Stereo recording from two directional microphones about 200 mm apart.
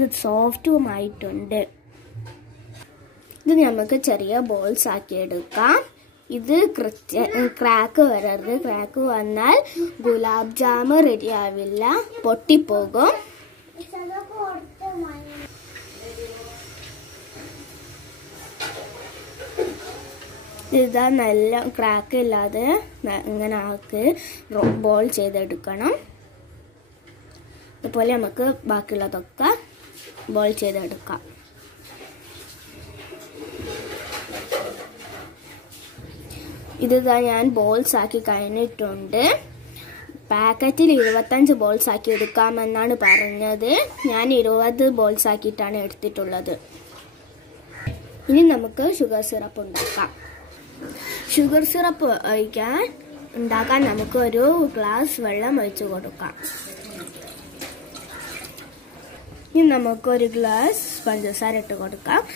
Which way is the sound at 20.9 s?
50° left (ahead or behind).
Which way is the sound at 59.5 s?
50° left (ahead or behind).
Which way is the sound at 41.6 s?
45° left (ahead or behind).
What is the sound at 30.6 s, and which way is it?
A woman's voice, 50° left (ahead or behind).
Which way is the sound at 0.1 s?
50° left (ahead or behind).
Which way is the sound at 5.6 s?
45° left (ahead or behind).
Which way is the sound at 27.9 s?
50° left (ahead or behind).